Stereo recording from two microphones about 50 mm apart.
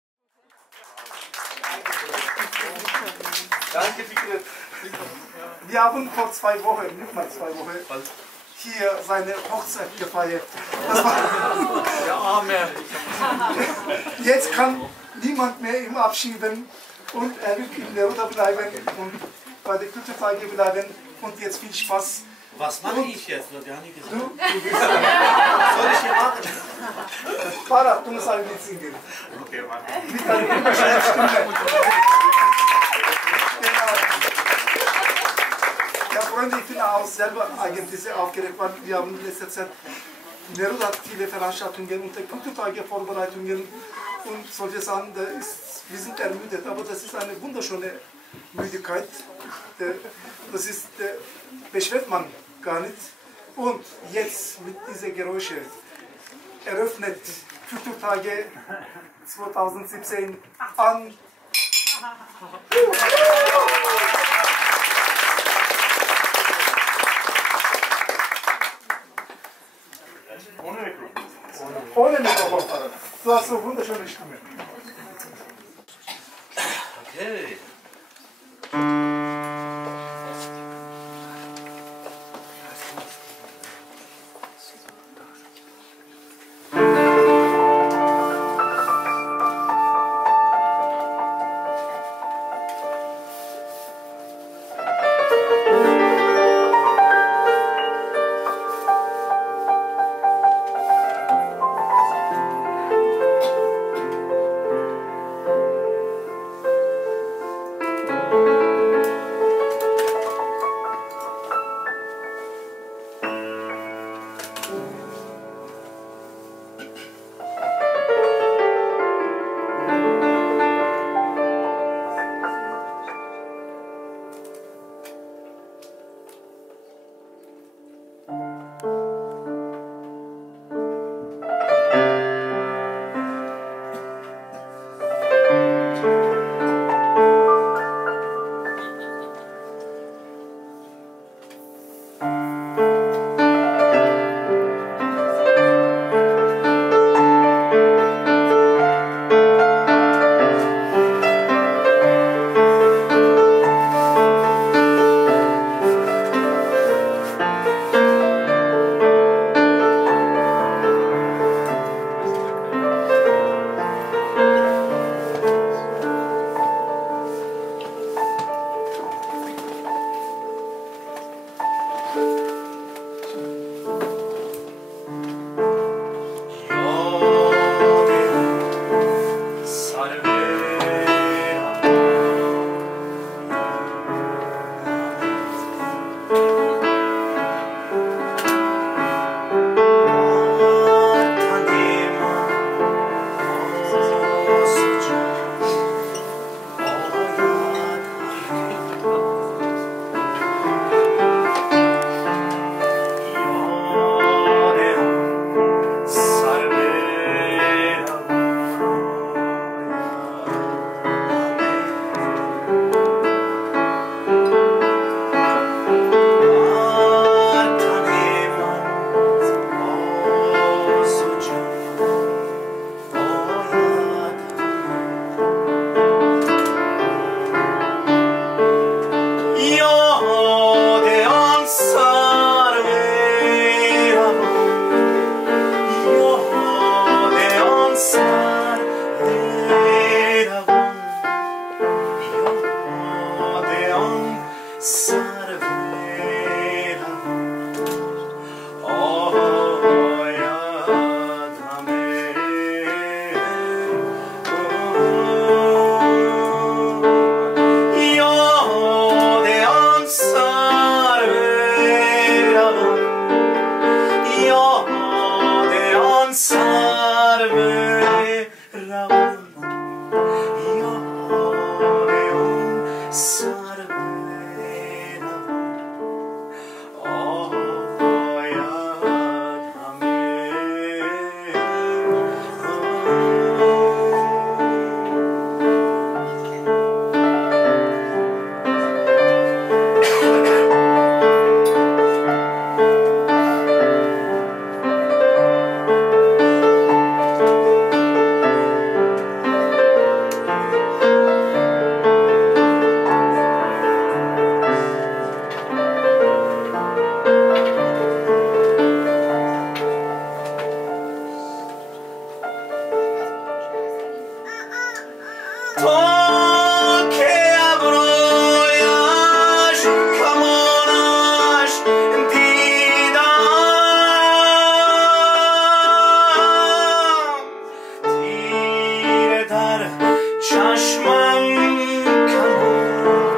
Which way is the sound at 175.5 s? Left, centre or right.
Centre.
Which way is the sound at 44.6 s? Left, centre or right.
Centre.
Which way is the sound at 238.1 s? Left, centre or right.
Centre.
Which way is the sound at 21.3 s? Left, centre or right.
Centre.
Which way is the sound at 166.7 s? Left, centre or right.
Centre.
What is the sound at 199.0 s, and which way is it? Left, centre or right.
Music, centre.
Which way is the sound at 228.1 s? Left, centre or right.
Centre.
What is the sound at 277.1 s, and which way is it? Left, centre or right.
Music, centre.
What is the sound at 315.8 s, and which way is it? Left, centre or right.
Music, centre.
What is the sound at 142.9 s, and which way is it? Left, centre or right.
Music, centre.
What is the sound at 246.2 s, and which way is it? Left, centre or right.
Music, centre.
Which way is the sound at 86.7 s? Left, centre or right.
Centre.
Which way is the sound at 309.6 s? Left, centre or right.
Centre.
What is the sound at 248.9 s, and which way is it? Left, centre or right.
Music, centre.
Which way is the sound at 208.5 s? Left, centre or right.
Centre.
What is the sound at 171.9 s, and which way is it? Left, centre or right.
Music, centre.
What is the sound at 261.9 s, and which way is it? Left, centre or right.
Music, centre.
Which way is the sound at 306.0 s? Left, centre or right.
Centre.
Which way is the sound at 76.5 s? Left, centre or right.
Centre.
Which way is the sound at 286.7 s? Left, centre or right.
Centre.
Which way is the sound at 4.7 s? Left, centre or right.
Centre.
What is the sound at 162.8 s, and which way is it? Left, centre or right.
Music, centre.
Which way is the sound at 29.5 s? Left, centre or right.
Centre.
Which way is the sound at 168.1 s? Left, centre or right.
Centre.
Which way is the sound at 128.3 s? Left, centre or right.
Centre.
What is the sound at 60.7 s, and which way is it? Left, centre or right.
Dishes, centre.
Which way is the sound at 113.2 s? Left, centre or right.
Centre.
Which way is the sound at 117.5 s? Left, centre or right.
Centre.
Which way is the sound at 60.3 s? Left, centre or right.
Centre.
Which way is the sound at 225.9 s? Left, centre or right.
Centre.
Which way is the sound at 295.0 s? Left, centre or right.
Centre.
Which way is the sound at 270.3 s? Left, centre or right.
Centre.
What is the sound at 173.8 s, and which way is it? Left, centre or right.
Music, centre.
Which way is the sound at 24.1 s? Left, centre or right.
Centre.